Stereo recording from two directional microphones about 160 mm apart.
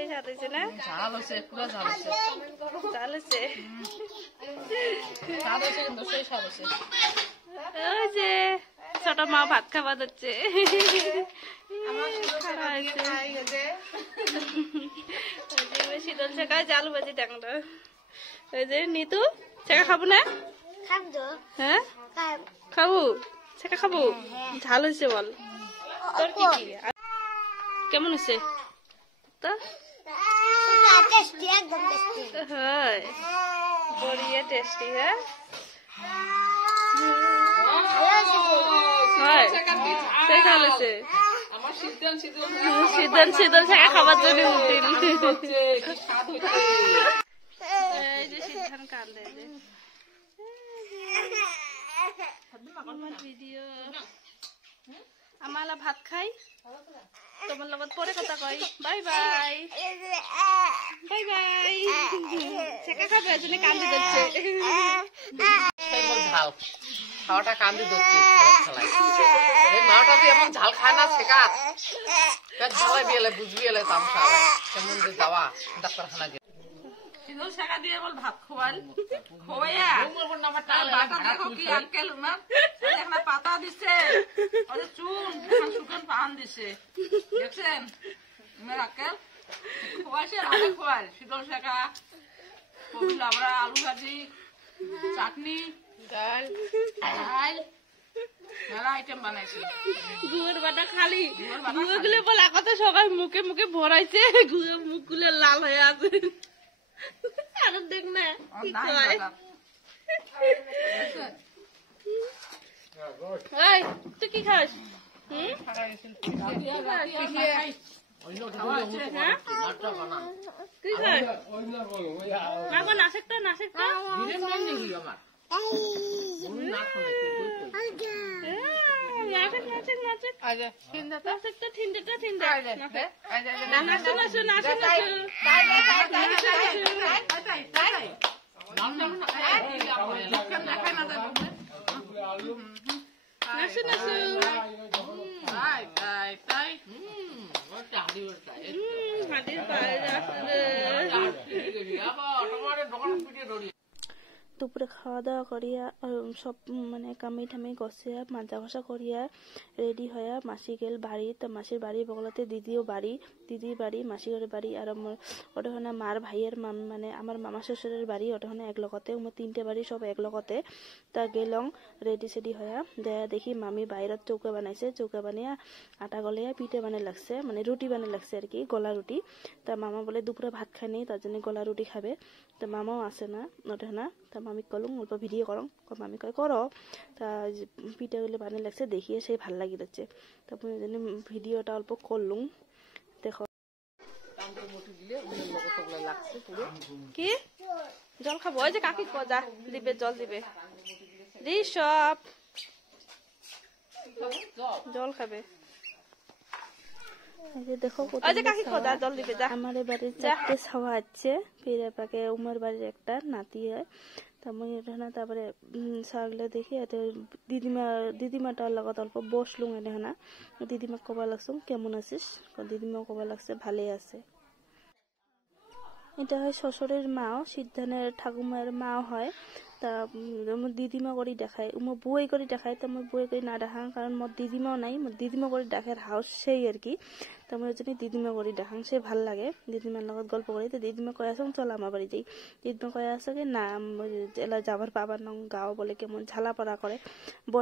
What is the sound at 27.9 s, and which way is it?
Speech, 40° left (ahead or behind).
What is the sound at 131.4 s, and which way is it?
A woman's voice, 40° right (ahead or behind).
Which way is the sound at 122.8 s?
45° right (ahead or behind).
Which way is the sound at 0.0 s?
5° left (ahead or behind).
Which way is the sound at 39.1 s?
30° left (ahead or behind).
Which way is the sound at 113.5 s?
55° right (ahead or behind).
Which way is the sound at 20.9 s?
25° left (ahead or behind).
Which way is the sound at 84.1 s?
90° right.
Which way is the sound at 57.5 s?
15° right (ahead or behind).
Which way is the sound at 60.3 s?
10° right (ahead or behind).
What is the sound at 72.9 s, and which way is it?
A woman's voice, 10° left (ahead or behind).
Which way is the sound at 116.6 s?
35° left (ahead or behind).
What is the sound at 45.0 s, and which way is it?
Speech, 10° left (ahead or behind).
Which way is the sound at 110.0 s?
60° right (ahead or behind).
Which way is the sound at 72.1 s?
25° right (ahead or behind).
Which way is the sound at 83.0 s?
15° left (ahead or behind).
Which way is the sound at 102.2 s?
35° right (ahead or behind).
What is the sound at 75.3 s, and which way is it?
A woman's voice, 10° left (ahead or behind).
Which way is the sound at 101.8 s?
55° right (ahead or behind).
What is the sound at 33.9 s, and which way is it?
A woman's voice, 10° left (ahead or behind).